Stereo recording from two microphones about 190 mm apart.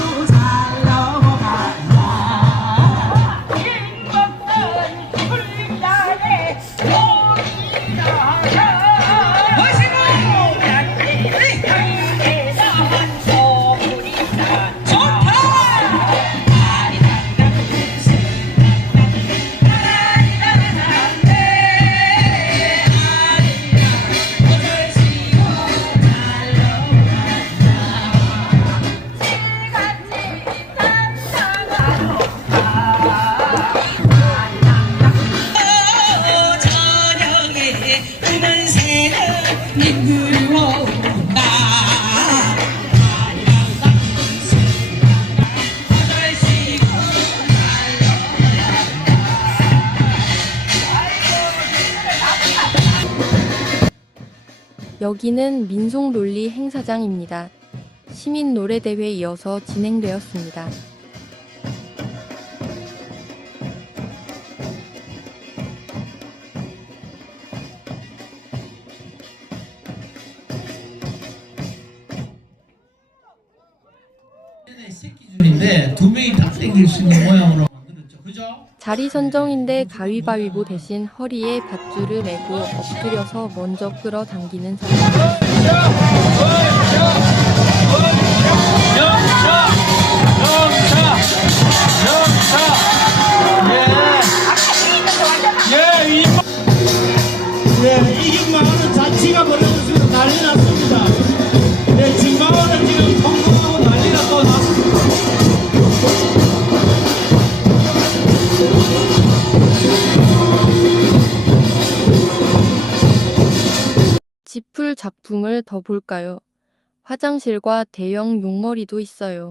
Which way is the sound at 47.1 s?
45° left (ahead or behind).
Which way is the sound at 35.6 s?
50° right (ahead or behind).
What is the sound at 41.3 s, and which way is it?
Music, 30° right (ahead or behind).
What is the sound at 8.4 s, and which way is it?
Music, 50° left (ahead or behind).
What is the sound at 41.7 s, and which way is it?
Music, 50° right (ahead or behind).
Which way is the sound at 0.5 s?
15° right (ahead or behind).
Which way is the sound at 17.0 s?
45° left (ahead or behind).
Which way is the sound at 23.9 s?
50° left (ahead or behind).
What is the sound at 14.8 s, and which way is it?
Music, 35° left (ahead or behind).